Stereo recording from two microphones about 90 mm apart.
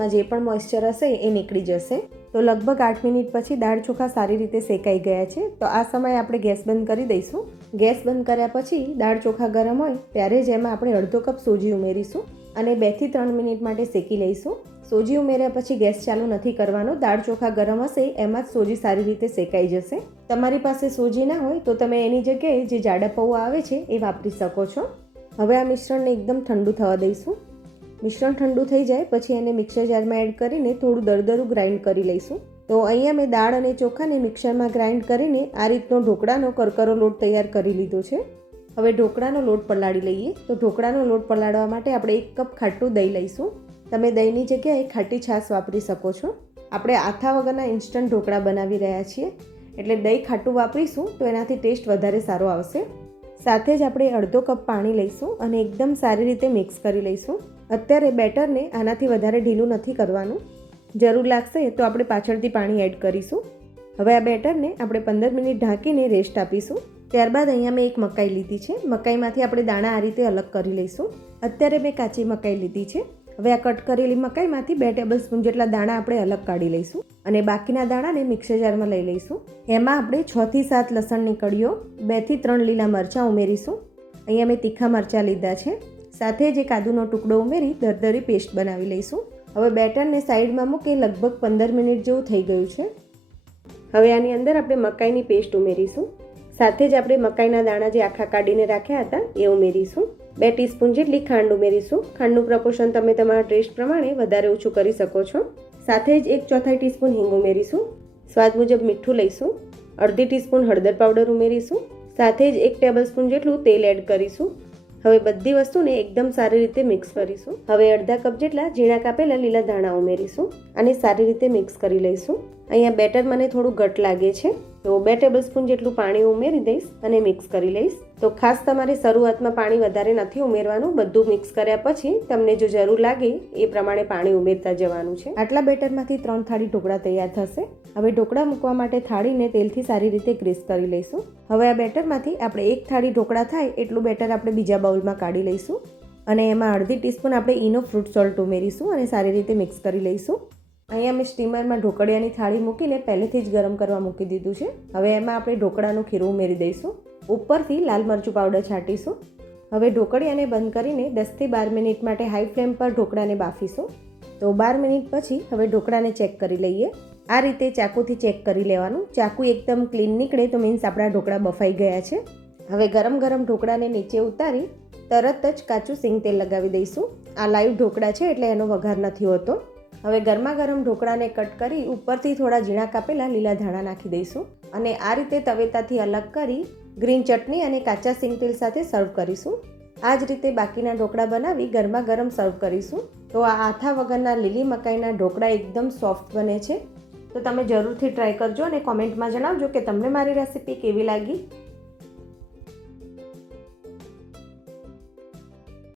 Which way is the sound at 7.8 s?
40° right (ahead or behind).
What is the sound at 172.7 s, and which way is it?
A woman's voice, 55° right (ahead or behind).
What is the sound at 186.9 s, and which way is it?
A woman's voice, 45° right (ahead or behind).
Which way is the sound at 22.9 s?
40° right (ahead or behind).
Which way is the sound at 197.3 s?
20° right (ahead or behind).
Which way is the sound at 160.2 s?
25° right (ahead or behind).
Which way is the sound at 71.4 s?
25° right (ahead or behind).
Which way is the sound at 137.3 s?
20° right (ahead or behind).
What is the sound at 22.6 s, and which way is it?
A woman's voice, 40° right (ahead or behind).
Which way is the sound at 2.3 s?
25° right (ahead or behind).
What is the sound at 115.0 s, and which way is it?
A woman's voice, 15° right (ahead or behind).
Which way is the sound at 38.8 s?
50° right (ahead or behind).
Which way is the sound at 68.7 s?
40° right (ahead or behind).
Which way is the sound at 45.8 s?
40° right (ahead or behind).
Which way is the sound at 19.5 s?
35° right (ahead or behind).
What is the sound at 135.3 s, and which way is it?
A woman's voice, 30° right (ahead or behind).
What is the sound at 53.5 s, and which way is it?
A woman's voice, 20° right (ahead or behind).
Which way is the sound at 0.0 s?
30° right (ahead or behind).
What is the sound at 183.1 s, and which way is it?
A woman's voice, 35° right (ahead or behind).